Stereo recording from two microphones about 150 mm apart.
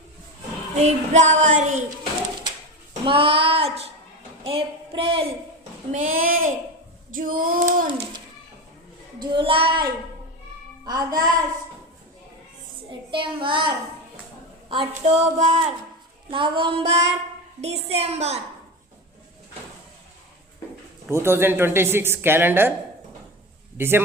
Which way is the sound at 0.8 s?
50° right (ahead or behind).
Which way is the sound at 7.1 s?
65° right (ahead or behind).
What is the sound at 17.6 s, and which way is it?
A woman's voice, 45° right (ahead or behind).